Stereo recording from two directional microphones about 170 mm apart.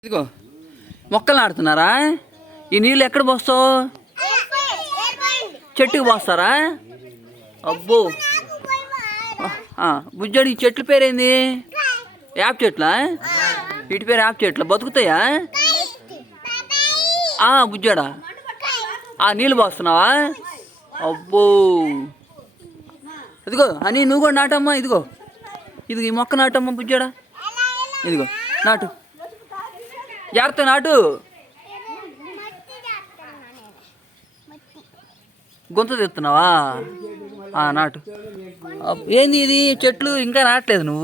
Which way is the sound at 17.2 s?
10° left (ahead or behind).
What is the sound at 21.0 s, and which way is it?
Speech, 10° left (ahead or behind).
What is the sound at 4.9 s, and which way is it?
Children playing, 10° left (ahead or behind).